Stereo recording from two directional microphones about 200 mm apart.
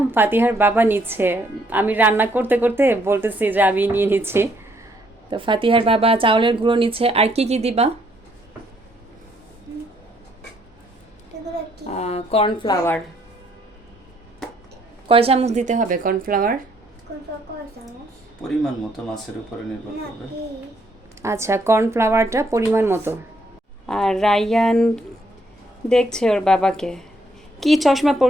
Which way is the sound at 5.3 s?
25° right (ahead or behind).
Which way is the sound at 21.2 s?
15° right (ahead or behind).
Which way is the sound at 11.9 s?
30° left (ahead or behind).